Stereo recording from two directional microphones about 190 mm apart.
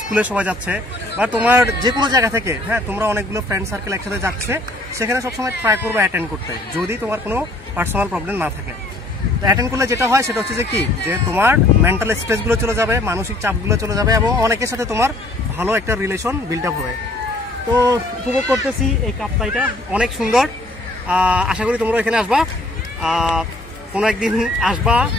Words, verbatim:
স্কুলে সবাই যাচ্ছে বা তোমার যে কোনো জায়গা থেকে, হ্যাঁ তোমরা অনেকগুলো ফ্রেন্ড সার্কেল একসাথে যাচ্ছে, সেখানে সবসময় ট্রাই করবে অ্যাটেন্ড করতে, যদি তোমার কোনো পার্সোনাল প্রবলেম না থাকে। তো অ্যাটেন্ড করলে যেটা হয় সেটা হচ্ছে যে কি, যে তোমার মেন্টাল স্ট্রেসগুলো চলে যাবে, মানসিক চাপগুলো চলে যাবে এবং অনেকের সাথে তোমার ভালো একটা রিলেশন বিল্ড আপ হবে। তো উপভোগ করতেছি এই কাপ্তাইটা, অনেক সুন্দর। আশা করি তোমরা এখানে আসবা, কোনো একদিন আসবা।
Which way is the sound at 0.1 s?
5° right (ahead or behind).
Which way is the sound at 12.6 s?
15° right (ahead or behind).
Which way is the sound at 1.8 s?
20° right (ahead or behind).